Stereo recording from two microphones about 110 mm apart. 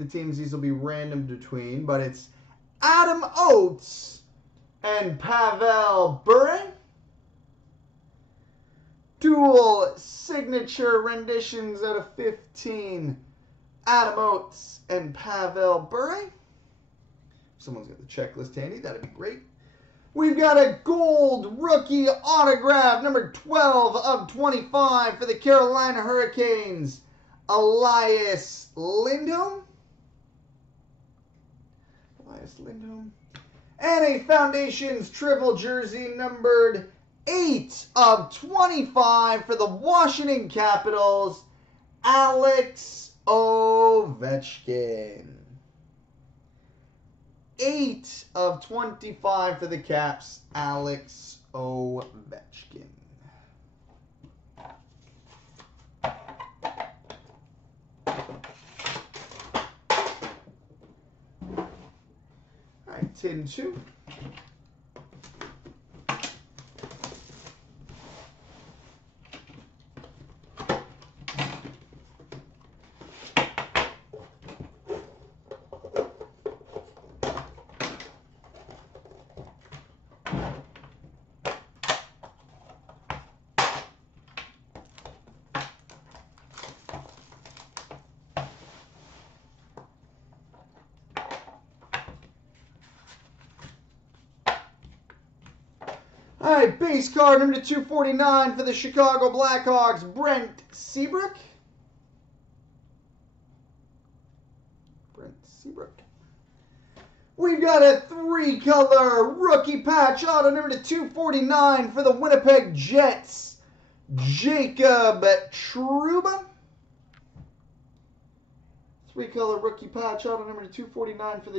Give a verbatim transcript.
the teams these will be random between, but it's Adam Oates and Pavel Bure. Dual signature renditions out of fifteen. Adam Oates and Pavel Bure. If someone's got the checklist handy, that'd be great. We've got a gold rookie autograph, number twelve of twenty-five for the Carolina Hurricanes, Elias Lindholm. Elias Lindholm. And a Foundations Triple Jersey numbered eight of twenty-five for the Washington Capitals, Alex Ovechkin. eight of twenty-five for the Caps, Alex Ovechkin. All right, tin two. All right, base card number two forty-nine for the Chicago Blackhawks, Brent Seabrook. Brent Seabrook. We've got a three-color rookie patch auto number two forty-nine for the Winnipeg Jets, Jacob Trouba. Three-color rookie patch auto number two forty-nine for the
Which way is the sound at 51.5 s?
30° right (ahead or behind).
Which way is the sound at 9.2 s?
35° right (ahead or behind).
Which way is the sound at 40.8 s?
35° right (ahead or behind).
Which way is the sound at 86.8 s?
20° right (ahead or behind).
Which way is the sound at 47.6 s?
35° right (ahead or behind).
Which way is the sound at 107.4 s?
25° right (ahead or behind).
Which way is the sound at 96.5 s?
25° right (ahead or behind).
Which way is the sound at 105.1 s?
30° right (ahead or behind).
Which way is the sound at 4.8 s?
45° right (ahead or behind).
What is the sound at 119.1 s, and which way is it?
Speech, 40° right (ahead or behind).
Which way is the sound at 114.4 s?
35° right (ahead or behind).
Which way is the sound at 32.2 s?
30° right (ahead or behind).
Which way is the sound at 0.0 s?
30° right (ahead or behind).